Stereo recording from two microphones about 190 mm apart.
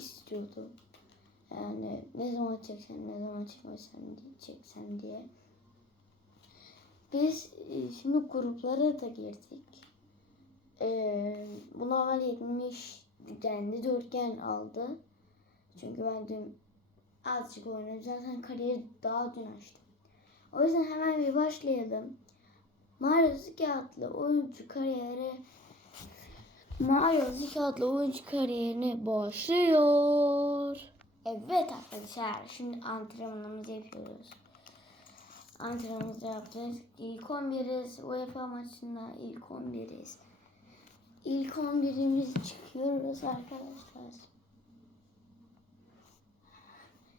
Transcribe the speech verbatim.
istiyordum. Yani ne zaman çeksem, ne zaman çekmesem diye, çeksem diye. Biz şimdi gruplara da girdik. Ee, bu normal yetmiş denli dörtgen aldı. Çünkü ben dün azıcık oynadım. Zaten kariyeri daha dün açtım. O yüzden hemen bir başlayalım. Mario Ziki adlı oyuncu kariyeri Mario Ziki adlı oyuncu kariyerini başlıyor. Evet arkadaşlar, şimdi antrenmanımızı yapıyoruz. Antrenmanımızı yapacağız. İlk on biriz. UEFA maçında ilk on biriz. İlk on birimiz çıkıyoruz arkadaşlar.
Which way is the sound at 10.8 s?
55° left (ahead or behind).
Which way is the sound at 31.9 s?
20° left (ahead or behind).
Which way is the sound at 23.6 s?
55° left (ahead or behind).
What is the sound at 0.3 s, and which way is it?
A woman's voice, 60° left (ahead or behind).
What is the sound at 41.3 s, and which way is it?
Speech, 50° left (ahead or behind).